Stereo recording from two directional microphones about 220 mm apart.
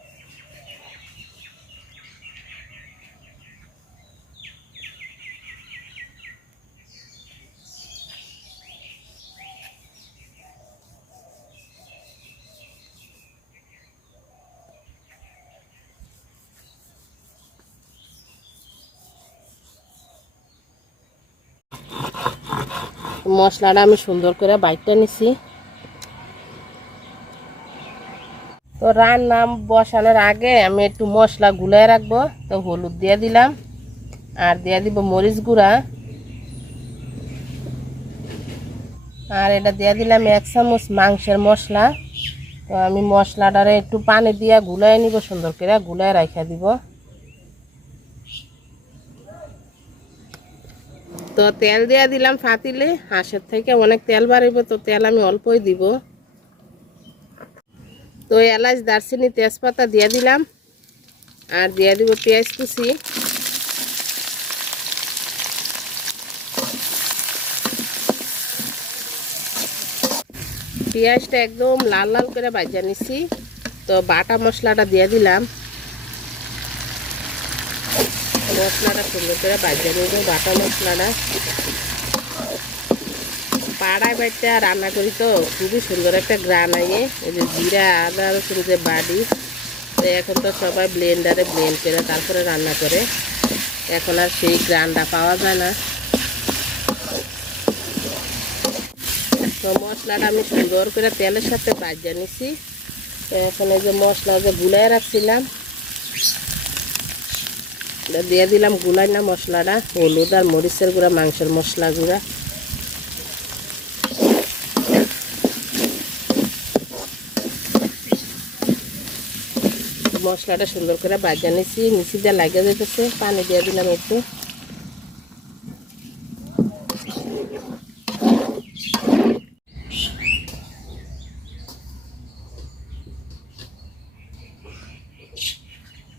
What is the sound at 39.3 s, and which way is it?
Speech, 10° right (ahead or behind).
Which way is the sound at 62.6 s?
Centre (ahead or behind).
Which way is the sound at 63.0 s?
Centre (ahead or behind).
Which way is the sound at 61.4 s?
50° left (ahead or behind).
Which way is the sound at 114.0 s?
Centre (ahead or behind).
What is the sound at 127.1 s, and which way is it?
Roaring cats, 5° right (ahead or behind).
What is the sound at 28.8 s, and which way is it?
Speech, 10° right (ahead or behind).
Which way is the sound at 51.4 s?
45° left (ahead or behind).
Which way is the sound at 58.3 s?
50° left (ahead or behind).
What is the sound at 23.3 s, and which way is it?
Speech, 20° left (ahead or behind).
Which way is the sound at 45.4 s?
5° right (ahead or behind).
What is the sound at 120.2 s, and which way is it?
Speech, 40° left (ahead or behind).